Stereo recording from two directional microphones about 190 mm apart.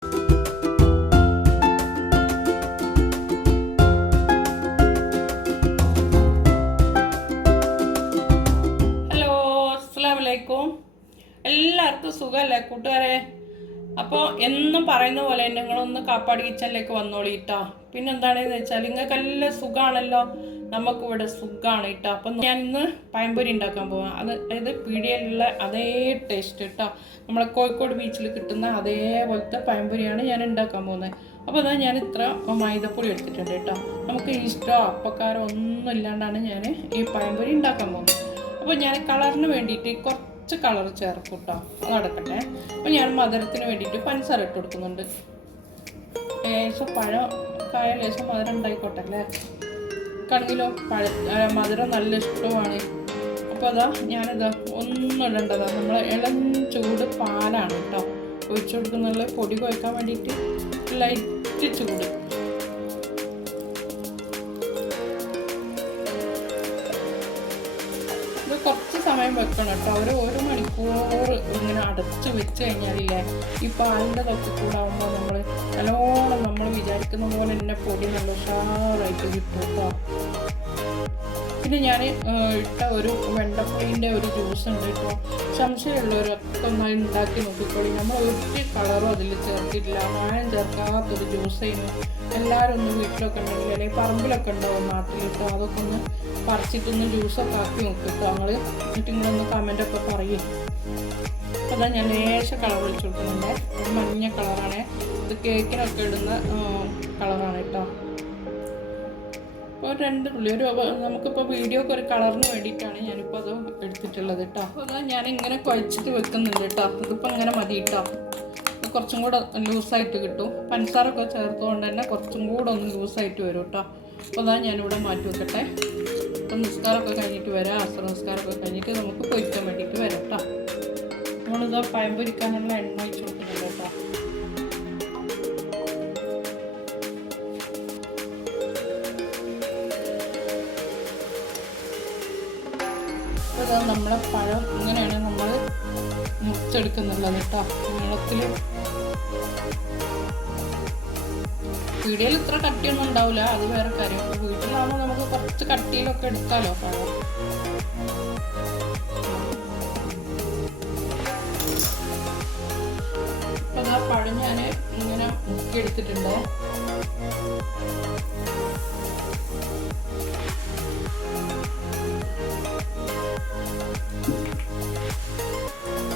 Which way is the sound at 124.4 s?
50° right (ahead or behind).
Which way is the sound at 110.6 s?
45° right (ahead or behind).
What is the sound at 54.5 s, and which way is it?
Music, centre (ahead or behind).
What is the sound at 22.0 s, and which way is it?
A woman's voice, 40° right (ahead or behind).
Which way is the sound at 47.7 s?
45° right (ahead or behind).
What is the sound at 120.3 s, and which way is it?
A woman's voice, 50° right (ahead or behind).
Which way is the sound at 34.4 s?
45° right (ahead or behind).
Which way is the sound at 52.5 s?
Centre (ahead or behind).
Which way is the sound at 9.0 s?
40° right (ahead or behind).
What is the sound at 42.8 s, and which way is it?
A woman's voice, 45° right (ahead or behind).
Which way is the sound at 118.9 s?
50° right (ahead or behind).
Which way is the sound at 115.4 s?
50° right (ahead or behind).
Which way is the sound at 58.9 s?
40° right (ahead or behind).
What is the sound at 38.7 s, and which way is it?
A woman's voice, 45° right (ahead or behind).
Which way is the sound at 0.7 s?
15° left (ahead or behind).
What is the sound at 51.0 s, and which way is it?
Speech, 45° right (ahead or behind).